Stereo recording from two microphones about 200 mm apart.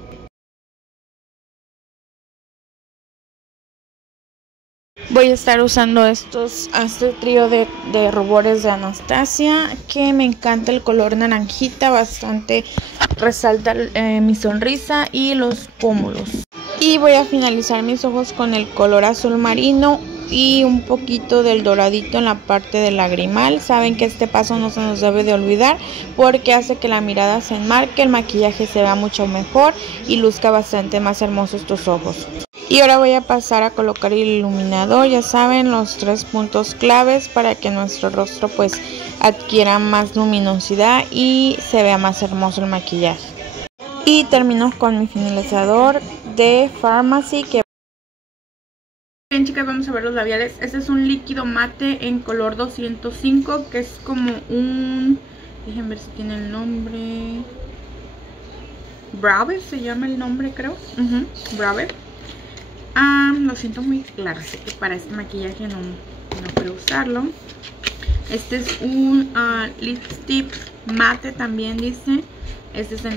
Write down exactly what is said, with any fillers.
Voy a estar usando estos, este trío de, de rubores de Anastasia, que me encanta el color naranjita, bastante resalta eh, mi sonrisa y los pómulos. Y voy a finalizar mis ojos con el color azul marino y un poquito del doradito en la parte del lagrimal. Saben que este paso no se nos debe de olvidar porque hace que la mirada se enmarque, el maquillaje se vea mucho mejor y luzca bastante más hermosos tus ojos. Y ahora voy a pasar a colocar el iluminador, ya saben, los tres puntos claves para que nuestro rostro pues adquiera más luminosidad y se vea más hermoso el maquillaje. Y termino con mi finalizador de Farmacy. Que bien, chicas, vamos a ver los labiales. Este es un líquido mate en color doscientos cinco, que es como un... Déjenme ver si tiene el nombre... Brave se llama el nombre, creo. Uh-huh. Brave. Ah, lo siento muy claro, así que para este maquillaje no, no puedo usarlo. Este es un uh, lipstick mate también, dice. Este es en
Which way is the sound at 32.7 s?
30° right (ahead or behind).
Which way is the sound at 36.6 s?
30° right (ahead or behind).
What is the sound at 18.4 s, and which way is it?
A woman's voice, 25° right (ahead or behind).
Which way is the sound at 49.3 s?
10° left (ahead or behind).